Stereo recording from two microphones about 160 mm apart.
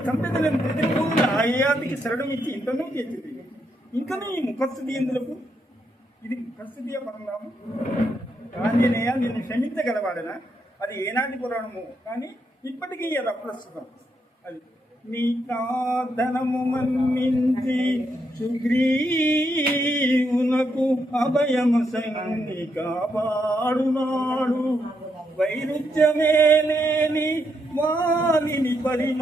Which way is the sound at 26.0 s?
15° left (ahead or behind).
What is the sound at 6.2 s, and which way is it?
Speech, 10° left (ahead or behind).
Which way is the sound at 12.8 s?
15° left (ahead or behind).